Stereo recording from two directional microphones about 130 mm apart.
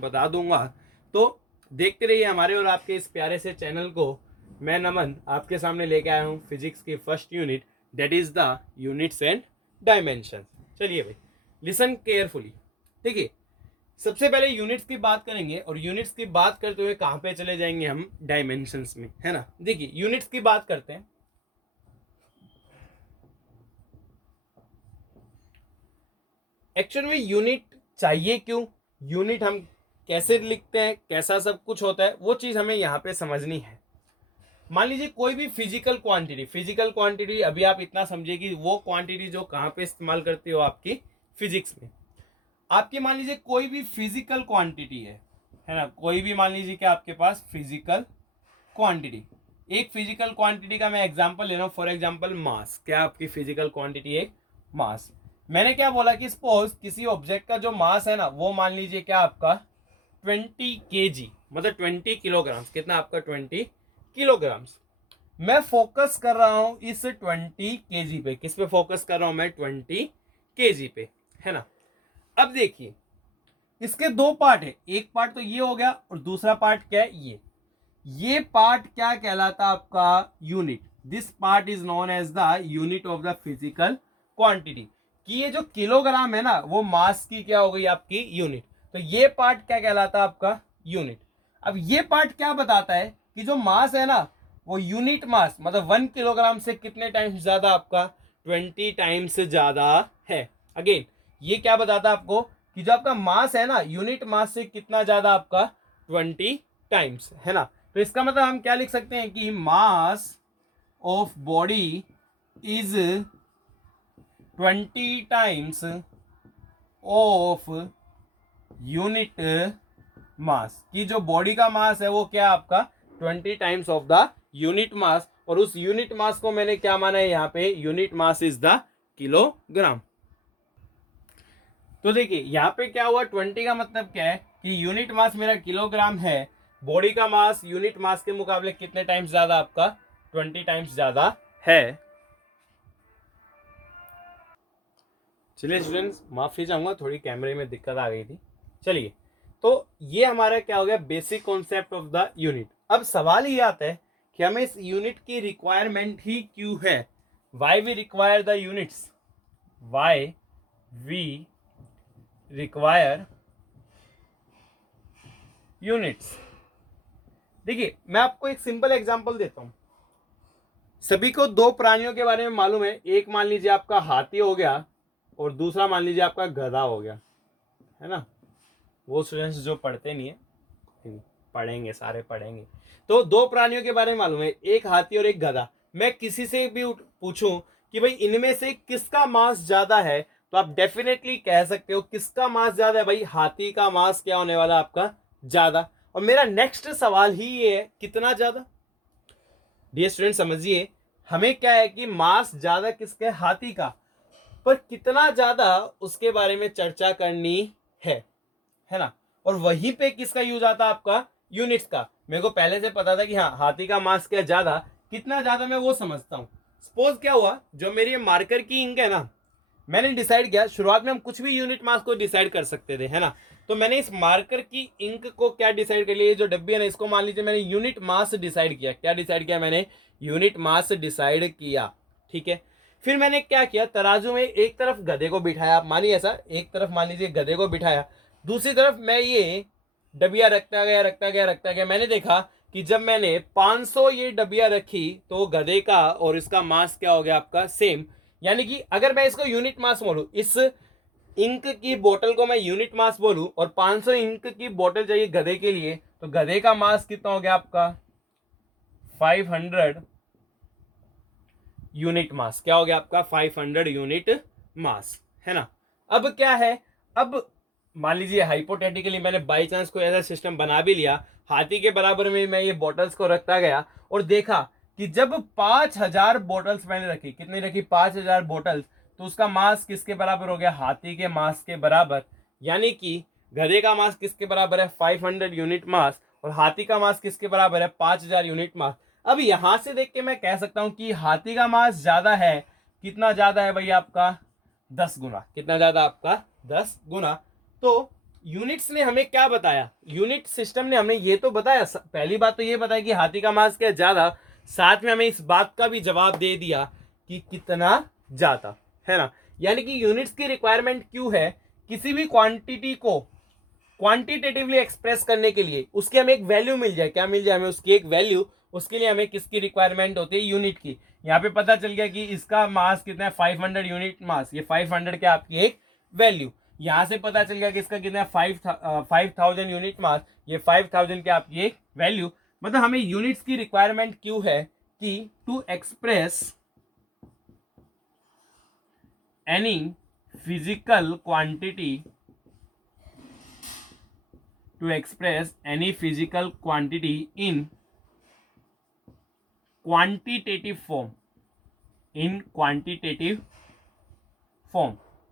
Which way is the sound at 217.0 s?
90° right.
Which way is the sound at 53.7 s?
75° right (ahead or behind).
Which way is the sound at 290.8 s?
Centre (ahead or behind).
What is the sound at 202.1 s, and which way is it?
Speech, 10° right (ahead or behind).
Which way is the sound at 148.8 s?
40° left (ahead or behind).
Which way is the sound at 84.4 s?
50° right (ahead or behind).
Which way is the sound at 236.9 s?
35° right (ahead or behind).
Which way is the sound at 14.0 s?
90° right.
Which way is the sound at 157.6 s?
40° right (ahead or behind).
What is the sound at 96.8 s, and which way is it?
Speech, 45° right (ahead or behind).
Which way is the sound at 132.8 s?
5° left (ahead or behind).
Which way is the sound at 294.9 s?
20° right (ahead or behind).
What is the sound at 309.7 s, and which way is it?
Speech, 15° right (ahead or behind).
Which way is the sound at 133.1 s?
10° right (ahead or behind).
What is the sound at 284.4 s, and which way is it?
Speech, 40° right (ahead or behind).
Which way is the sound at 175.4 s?
25° left (ahead or behind).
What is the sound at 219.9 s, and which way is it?
Speech, 25° right (ahead or behind).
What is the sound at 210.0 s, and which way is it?
Speech, 25° left (ahead or behind).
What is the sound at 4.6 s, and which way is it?
Speech, 90° right.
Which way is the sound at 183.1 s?
60° left (ahead or behind).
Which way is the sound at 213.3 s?
45° left (ahead or behind).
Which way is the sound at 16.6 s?
70° right (ahead or behind).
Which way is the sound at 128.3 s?
65° left (ahead or behind).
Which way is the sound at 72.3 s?
90° right.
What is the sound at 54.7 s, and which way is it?
Speech, 30° right (ahead or behind).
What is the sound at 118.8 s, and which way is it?
A man's voice, 25° right (ahead or behind).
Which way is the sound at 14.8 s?
40° right (ahead or behind).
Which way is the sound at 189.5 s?
35° left (ahead or behind).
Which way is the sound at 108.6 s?
15° right (ahead or behind).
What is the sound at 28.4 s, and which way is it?
Speech, centre (ahead or behind).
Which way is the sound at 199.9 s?
55° right (ahead or behind).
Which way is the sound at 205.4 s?
45° left (ahead or behind).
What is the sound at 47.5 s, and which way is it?
Speech, 45° right (ahead or behind).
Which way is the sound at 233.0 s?
65° right (ahead or behind).